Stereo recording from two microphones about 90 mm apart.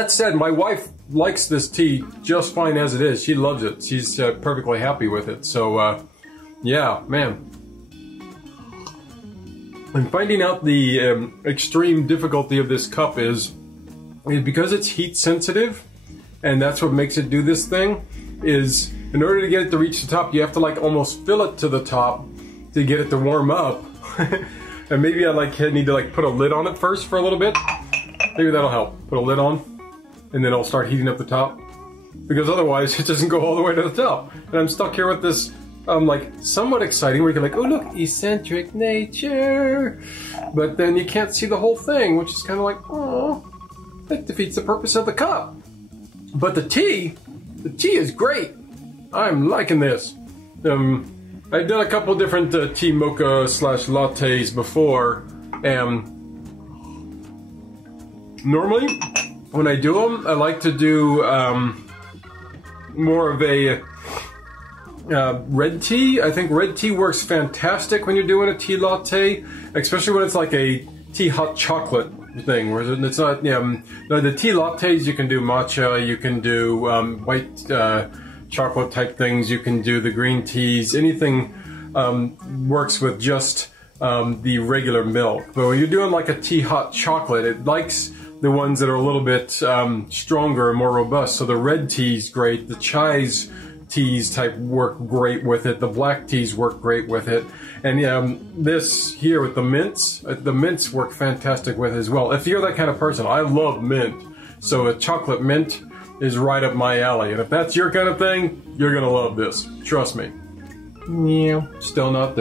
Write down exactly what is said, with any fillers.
That said, my wife likes this tea just fine as it is. She loves it. She's uh, perfectly happy with it. So, uh, yeah, man. I'm finding out the um, extreme difficulty of this cup is, is because it's heat sensitive, and that's what makes it do this thing, is in order to get it to reach the top, you have to like almost fill it to the top to get it to warm up. And maybe I like need to like put a lid on it first for a little bit. Maybe that'll help. Put a lid on, and then it'll start heating up the top. Because otherwise it doesn't go all the way to the top. And I'm stuck here with this um, like somewhat exciting where you can like, oh look, eccentric nature. But then you can't see the whole thing, which is kind of like, oh, that defeats the purpose of the cup. But the tea, the tea is great. I'm liking this. Um, I've done a couple different uh, tea mocha slash lattes before, and normally when I do them, I like to do um, more of a uh, red tea. I think red tea works fantastic when you're doing a tea latte, especially when it's like a tea hot chocolate thing, where it's not, um, the tea lattes you can do matcha, you can do um, white uh, chocolate type things, you can do the green teas, anything um, works with just um, the regular milk. But when you're doing like a tea hot chocolate, it likes the ones that are a little bit um, stronger and more robust. So the red tea's great, the chai's teas type work great with it, the black teas work great with it, and um, this here with the mints, uh, the mints work fantastic with it as well. If you're that kind of person, I love mint, so a chocolate mint is right up my alley, and if that's your kind of thing, you're gonna love this. Trust me. Yeah, still not there.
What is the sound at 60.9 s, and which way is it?
Speech, 5° left (ahead or behind).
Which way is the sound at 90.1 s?
25° left (ahead or behind).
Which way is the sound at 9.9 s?
25° left (ahead or behind).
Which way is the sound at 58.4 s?
10° left (ahead or behind).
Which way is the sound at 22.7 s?
25° left (ahead or behind).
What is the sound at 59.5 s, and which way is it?
Speech, 20° left (ahead or behind).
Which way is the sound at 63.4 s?
20° left (ahead or behind).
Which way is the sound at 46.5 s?
25° left (ahead or behind).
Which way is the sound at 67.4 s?
20° left (ahead or behind).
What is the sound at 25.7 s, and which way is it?
Speech, centre (ahead or behind).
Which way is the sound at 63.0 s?
10° left (ahead or behind).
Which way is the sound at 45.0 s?
20° left (ahead or behind).